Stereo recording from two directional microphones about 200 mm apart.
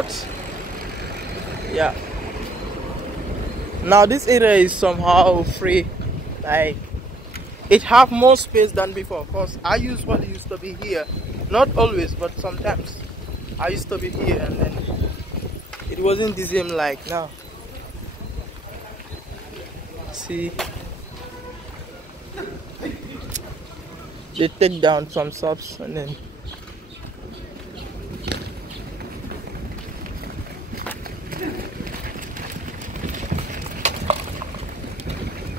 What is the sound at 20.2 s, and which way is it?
Speech, 5° right (ahead or behind).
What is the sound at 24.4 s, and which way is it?
Speech, 25° right (ahead or behind).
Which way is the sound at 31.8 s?
45° right (ahead or behind).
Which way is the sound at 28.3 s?
55° right (ahead or behind).